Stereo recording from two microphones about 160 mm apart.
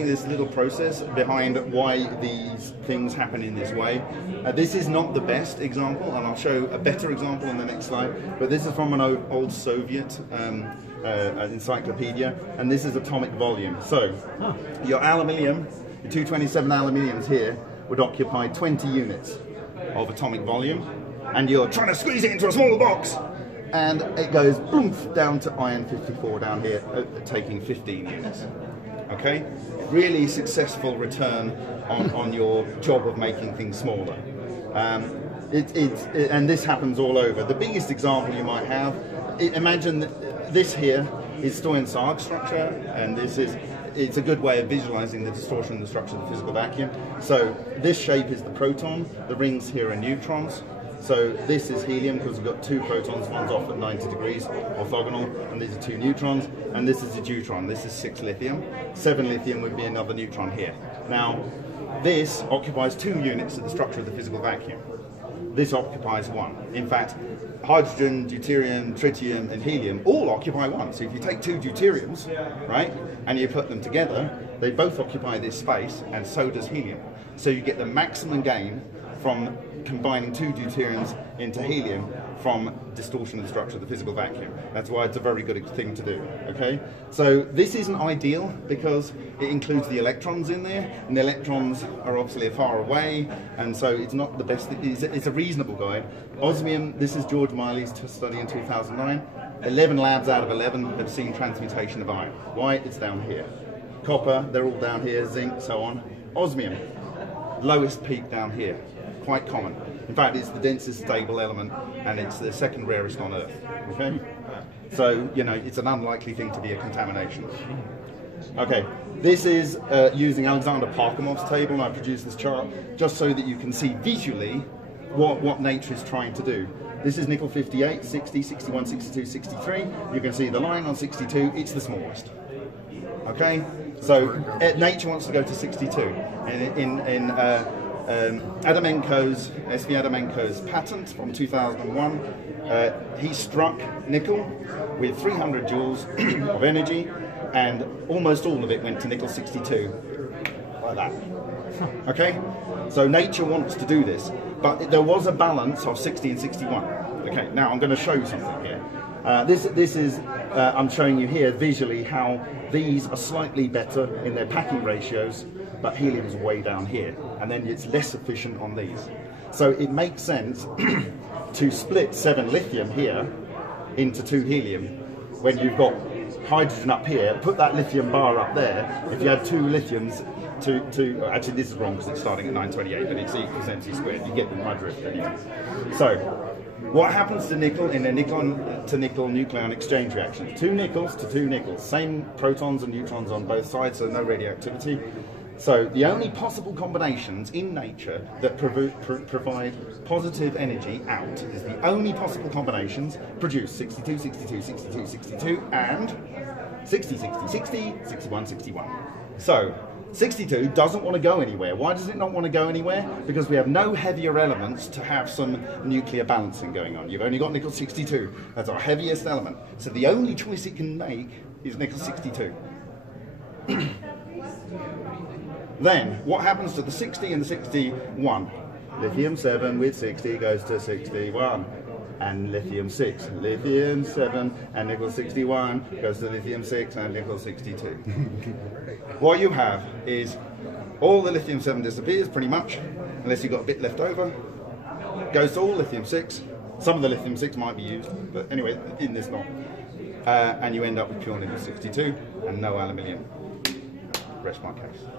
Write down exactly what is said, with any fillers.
This little process behind why these things happen in this way. Uh, this is not the best example, and I'll show a better example on the next slide, but this is from an old Soviet um, uh, encyclopedia, and this is atomic volume. So huh. your aluminium, your two twenty-seven aluminiums here would occupy twenty units of atomic volume, and you're trying to squeeze it into a smaller box, and it goes boom, down to iron fifty-four down here, uh, taking fifteen units. Okay, really successful return on, on your job of making things smaller. Um, it, it, it, and this happens all over. The biggest example you might have, it, imagine that this here is Stoyan's arc structure, and this is, it's a good way of visualizing the distortion in the structure of the physical vacuum. So this shape is the proton, the rings here are neutrons. So this is helium because we've got two protons, one's off at ninety degrees, orthogonal, and these are two neutrons, and this is a deuteron, this is six lithium. Seven lithium would be another neutron here. Now, this occupies two units of the structure of the physical vacuum. This occupies one. In fact, hydrogen, deuterium, tritium, and helium all occupy one. So if you take two deuteriums, right, and you put them together, they both occupy this space, and so does helium. So you get the maximum gain from combining two deuteriums into helium from distortion of the structure of the physical vacuum. That's why it's a very good thing to do, okay? So this isn't ideal because it includes the electrons in there, and the electrons are obviously far away, and so it's not the best, it's a, it's a reasonable guide. Osmium, this is George Miley's study in two thousand nine. eleven labs out of eleven have seen transmutation of iron. Why? It's down here. Copper, they're all down here, zinc, so on. Osmium, lowest peak down here. Quite common. In fact, it's the densest stable element, and it's the second rarest on Earth. Okay, so you know it's an unlikely thing to be a contamination. Okay, this is uh, using Alexander Parkhomov's table, and I produced this chart just so that you can see visually what what nature is trying to do. This is nickel fifty-eight, sixty, sixty-one, sixty-two, sixty-three. You can see the line on sixty-two. It's the smallest. Okay, so uh, nature wants to go to sixty-two, and in in. Uh, Um, Adamenko's, S V Adamenko's patent from two thousand one, uh, he struck nickel with three hundred joules of energy, and almost all of it went to nickel sixty-two, like that. Okay, so nature wants to do this, but there was a balance of sixty and sixty-one. Okay, now I'm going to show you something here. Uh, this, this is, uh, I'm showing you here visually how these are slightly better in their packing ratios, but helium is way down here, and then it's less efficient on these. So it makes sense to split seven lithium here into two helium when you've got hydrogen up here, put that lithium bar up there. If you had two lithiums, to, to actually this is wrong because it's starting at nine twenty-eight, but it's equals empty squared. You get the my drift anyway. So what happens to nickel in a nickel to nickel nucleon exchange reaction? Two nickels to two nickels, same protons and neutrons on both sides, so no radioactivity. So the only possible combinations in nature that prov pr provide positive energy out is the only possible combinations produce sixty-two, sixty-two, sixty-two, sixty-two, and sixty, sixty, sixty, sixty-one, sixty-one. So sixty-two doesn't want to go anywhere. Why does it not want to go anywhere? Because we have no heavier elements to have some nuclear balancing going on. You've only got nickel sixty-two. That's our heaviest element. So the only choice it can make is nickel sixty-two. Then, what happens to the sixty and the sixty-one? Lithium seven with sixty goes to sixty-one. And lithium six. Lithium seven and nickel sixty-one goes to lithium six and nickel sixty-two. What you have is all the lithium seven disappears pretty much, unless you've got a bit left over. Goes to all lithium six. Some of the lithium six might be used, but anyway, in this lot. Uh, and you end up with pure nickel sixty-two and no aluminium. Rest my case.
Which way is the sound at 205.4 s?
45° right (ahead or behind).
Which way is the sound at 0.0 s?
55° right (ahead or behind).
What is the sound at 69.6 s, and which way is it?
A man's voice, 45° right (ahead or behind).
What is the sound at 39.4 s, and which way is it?
Speech, 40° right (ahead or behind).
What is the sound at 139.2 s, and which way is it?
A man's voice, 50° right (ahead or behind).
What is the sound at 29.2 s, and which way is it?
A man's voice, 50° right (ahead or behind).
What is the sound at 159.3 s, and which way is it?
A man's voice, 35° right (ahead or behind).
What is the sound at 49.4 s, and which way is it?
A man's voice, 45° right (ahead or behind).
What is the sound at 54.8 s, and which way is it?
A man's voice, 40° right (ahead or behind).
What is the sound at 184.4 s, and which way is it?
Speech, 40° right (ahead or behind).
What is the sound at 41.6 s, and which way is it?
A man's voice, 45° right (ahead or behind).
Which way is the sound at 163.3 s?
35° right (ahead or behind).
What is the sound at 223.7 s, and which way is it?
A man's voice, 35° right (ahead or behind).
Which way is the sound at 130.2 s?
35° right (ahead or behind).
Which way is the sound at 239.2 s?
50° right (ahead or behind).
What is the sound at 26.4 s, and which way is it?
Speech, 30° right (ahead or behind).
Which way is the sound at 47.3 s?
40° right (ahead or behind).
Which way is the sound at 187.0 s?
50° right (ahead or behind).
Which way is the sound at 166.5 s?
35° right (ahead or behind).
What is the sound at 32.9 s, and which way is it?
A man's voice, 50° right (ahead or behind).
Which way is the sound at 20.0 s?
50° right (ahead or behind).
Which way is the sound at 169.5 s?
40° right (ahead or behind).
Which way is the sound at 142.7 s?
50° right (ahead or behind).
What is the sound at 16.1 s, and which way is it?
A man's voice, 40° right (ahead or behind).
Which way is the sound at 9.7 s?
50° right (ahead or behind).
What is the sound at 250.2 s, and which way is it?
A man's voice, 45° right (ahead or behind).